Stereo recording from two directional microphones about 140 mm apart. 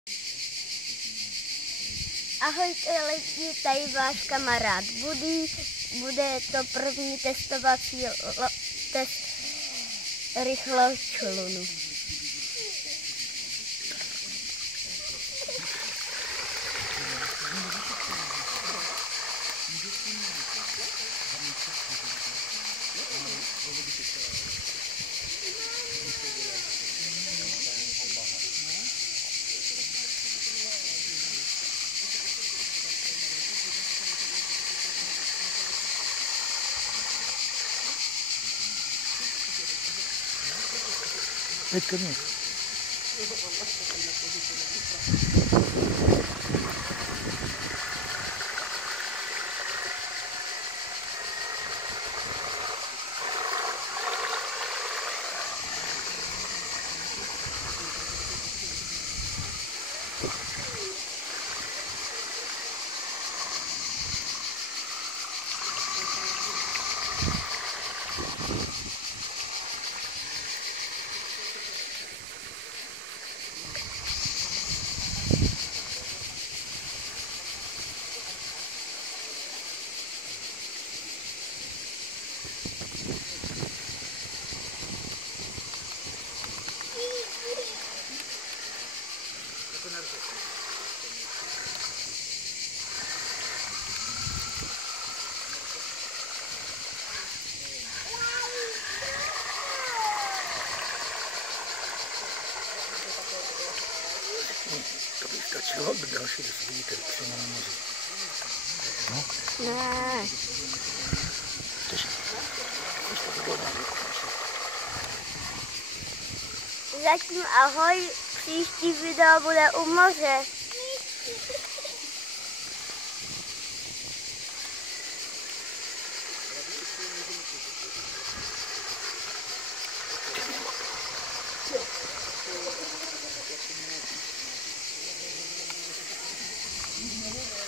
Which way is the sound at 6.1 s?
25° right (ahead or behind).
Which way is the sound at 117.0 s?
15° right (ahead or behind).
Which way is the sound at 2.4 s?
Centre (ahead or behind).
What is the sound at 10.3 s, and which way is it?
Speech, 20° right (ahead or behind).